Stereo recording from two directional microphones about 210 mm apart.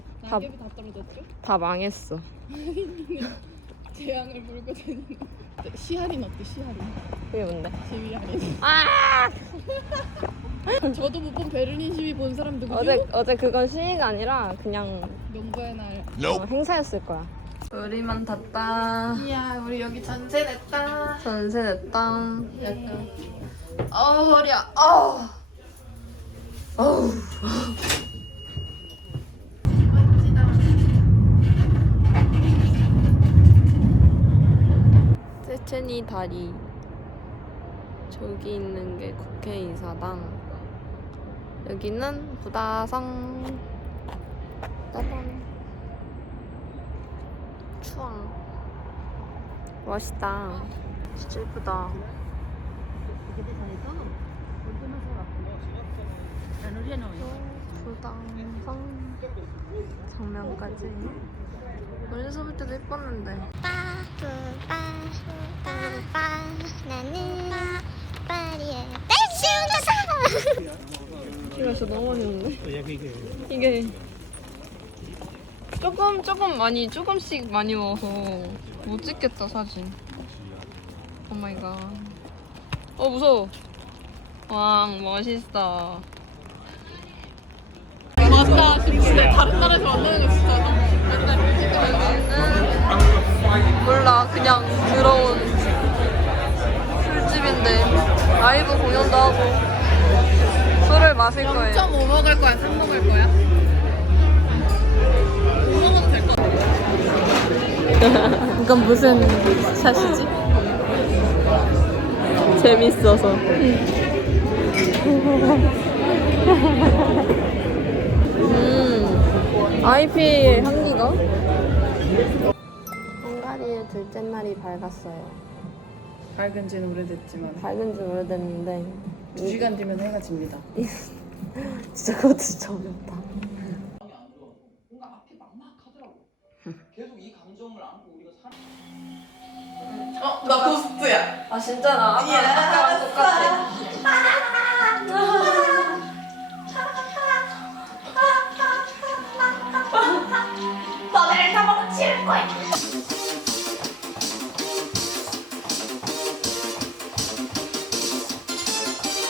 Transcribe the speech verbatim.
낙엽이 다, 다 떨어졌죠? 다 망했어. 재앙을 물고 다니는. 시할인 어때? 시할인. 그게 뭔데? 시위 할인. 아! 저도 못 본 베를린 시위 본 사람 누구죠? 어제 어제 그건 시위가 아니라 그냥 명부의 날 어, 행사였을 거야. 우리만 탔다. 이야, 우리 여기 전세 냈다. 전세 냈다. 약간 어우 머리야. 어우. 어우. 세첸이 다리. 저기 있는 게 국회의사당. 여기는 부다성. 따단. 추앙. 멋있다. 진짜 예쁘다. 부다성 정면까지. 멀리서 볼 때도 예뻤는데. 빠뿌 빠뿌 빠 나는 빠리에 댄스 혼자서. 이거 진짜 너무 맛있는데? 이게 조금 조금 많이 조금씩 많이 먹어서 못 찍겠다 사진. 오 마이 갓. 어 무서워. 왕 멋있어. 맞다. 진짜 다른 나라에서 만나는 거 진짜 맨날 뮤직뱅크는 몰라 그냥 들어온 술집인데 라이브 공연도 하고 술을 마실 거예요. 영 점 오 먹을 거야? 삼 먹을 거야? 오 먹어도 될 것 같아. 이건 무슨 샷이지? 재밌어서. 음, 아이피의 향기가? 헝가리의 둘째 날이 밝았어요. 밝은 지는 오래됐지만 밝은 지는 오래됐는데 두 시간 뒤면 해가 집니다. 진짜 그것도 진짜 어렵다. 뭔가 앞이 막막하더라고. 계속 이 감정을 안고 우리가 살. 어, 나 고스트야. 아 진짜 나 아까, 아까랑 똑같아. 너네를 다 먹어 치울 거야.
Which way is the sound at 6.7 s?
Centre (ahead or behind).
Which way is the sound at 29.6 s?
Centre (ahead or behind).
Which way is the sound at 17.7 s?
10° left (ahead or behind).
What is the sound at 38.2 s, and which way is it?
Speech, centre (ahead or behind).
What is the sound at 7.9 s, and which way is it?
Speech, 10° right (ahead or behind).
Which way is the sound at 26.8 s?
15° left (ahead or behind).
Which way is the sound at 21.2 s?
10° left (ahead or behind).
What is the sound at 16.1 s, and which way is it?
Music, centre (ahead or behind).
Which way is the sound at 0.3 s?
10° right (ahead or behind).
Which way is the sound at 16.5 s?
10° right (ahead or behind).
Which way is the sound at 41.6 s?
5° right (ahead or behind).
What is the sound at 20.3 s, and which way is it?
Music, centre (ahead or behind).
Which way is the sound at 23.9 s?
25° left (ahead or behind).